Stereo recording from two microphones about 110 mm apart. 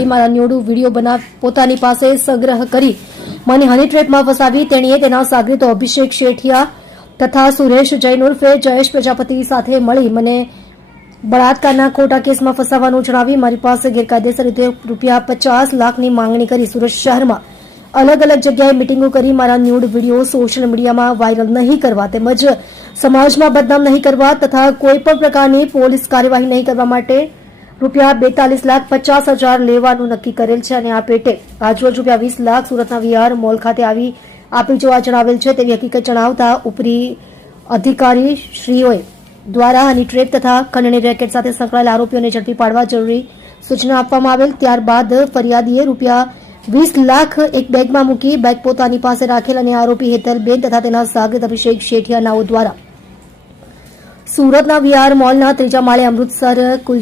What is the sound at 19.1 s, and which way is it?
Speech, 30° left (ahead or behind).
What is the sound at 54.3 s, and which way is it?
A woman's voice, 25° left (ahead or behind).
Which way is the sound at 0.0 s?
35° left (ahead or behind).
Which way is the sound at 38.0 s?
25° left (ahead or behind).